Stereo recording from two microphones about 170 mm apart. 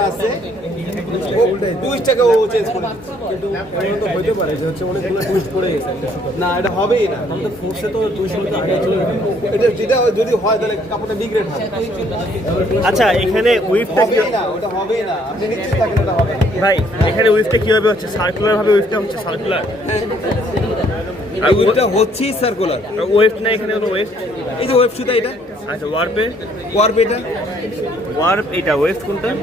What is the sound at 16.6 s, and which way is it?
Speech, 25° left (ahead or behind).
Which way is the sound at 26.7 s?
40° left (ahead or behind).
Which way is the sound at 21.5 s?
35° left (ahead or behind).